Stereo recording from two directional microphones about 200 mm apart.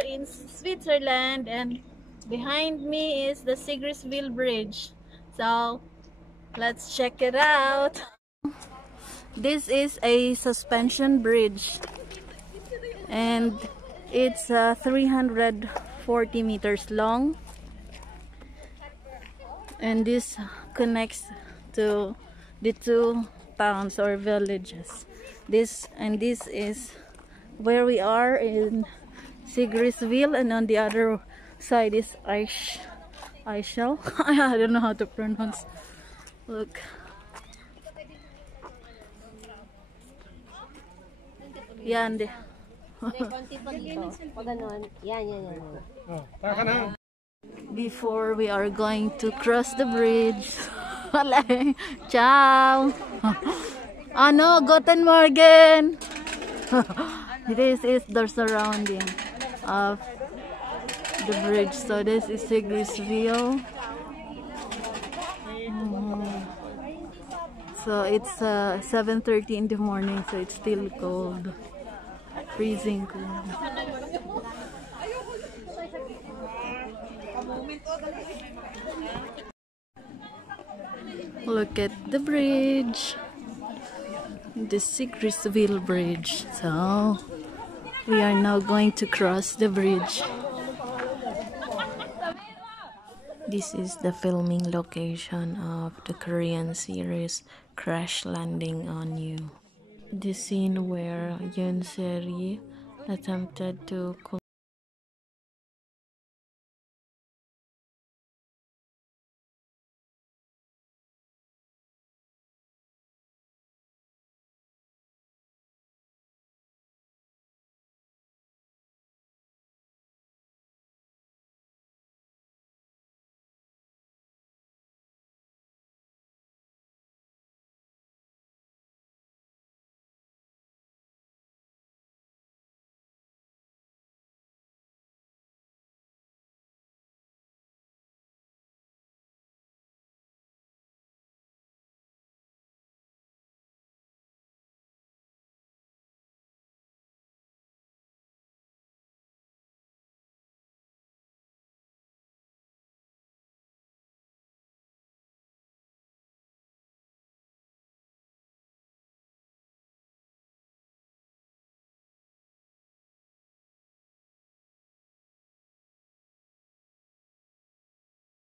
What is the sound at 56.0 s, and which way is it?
Bird, 45° right (ahead or behind).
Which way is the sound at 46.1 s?
35° left (ahead or behind).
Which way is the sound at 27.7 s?
15° right (ahead or behind).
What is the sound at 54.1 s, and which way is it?
Speech, 5° left (ahead or behind).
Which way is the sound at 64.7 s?
40° right (ahead or behind).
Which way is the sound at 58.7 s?
50° right (ahead or behind).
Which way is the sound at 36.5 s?
Centre (ahead or behind).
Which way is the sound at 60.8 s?
45° right (ahead or behind).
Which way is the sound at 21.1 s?
Centre (ahead or behind).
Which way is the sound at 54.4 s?
20° left (ahead or behind).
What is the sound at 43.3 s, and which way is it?
A woman's voice, 35° right (ahead or behind).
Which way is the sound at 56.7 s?
10° left (ahead or behind).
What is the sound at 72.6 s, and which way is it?
Speech, centre (ahead or behind).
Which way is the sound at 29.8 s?
5° right (ahead or behind).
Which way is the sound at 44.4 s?
15° left (ahead or behind).